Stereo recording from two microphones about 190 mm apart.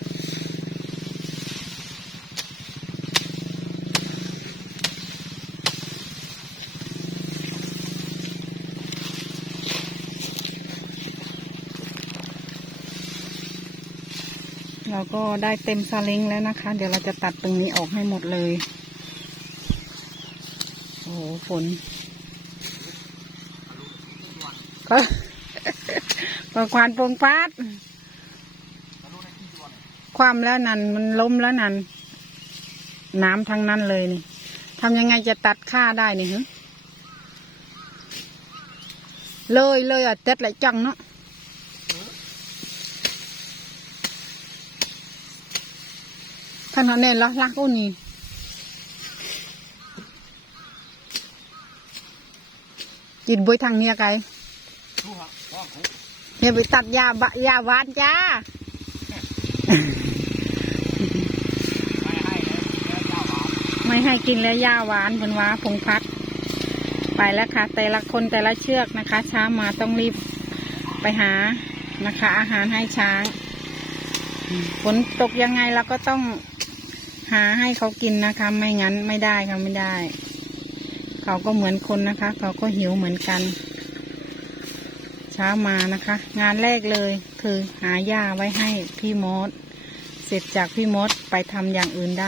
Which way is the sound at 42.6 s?
55° left (ahead or behind).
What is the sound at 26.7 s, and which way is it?
Speech, 10° right (ahead or behind).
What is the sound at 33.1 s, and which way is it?
Speech, 10° right (ahead or behind).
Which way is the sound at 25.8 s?
10° right (ahead or behind).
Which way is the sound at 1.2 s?
Centre (ahead or behind).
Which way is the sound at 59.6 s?
10° right (ahead or behind).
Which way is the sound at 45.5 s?
50° left (ahead or behind).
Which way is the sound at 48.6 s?
45° left (ahead or behind).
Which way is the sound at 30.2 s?
15° right (ahead or behind).